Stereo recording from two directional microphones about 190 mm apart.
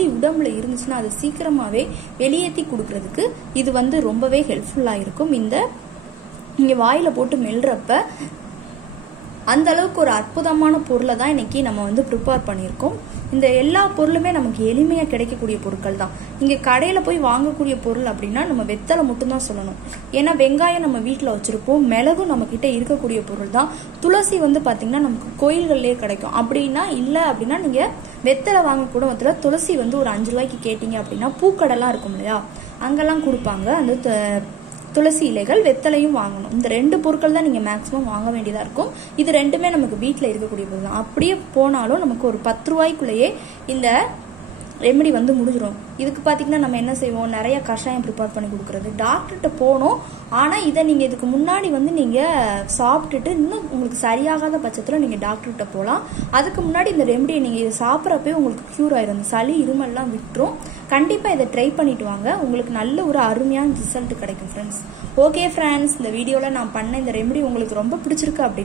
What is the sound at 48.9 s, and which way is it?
A woman's voice, 40° right (ahead or behind).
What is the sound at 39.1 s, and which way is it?
A woman's voice, 35° right (ahead or behind).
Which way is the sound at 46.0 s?
40° right (ahead or behind).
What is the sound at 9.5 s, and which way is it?
A woman's voice, 45° right (ahead or behind).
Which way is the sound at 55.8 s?
45° right (ahead or behind).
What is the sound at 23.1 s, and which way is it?
A woman's voice, 35° right (ahead or behind).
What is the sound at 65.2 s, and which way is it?
A woman's voice, 35° right (ahead or behind).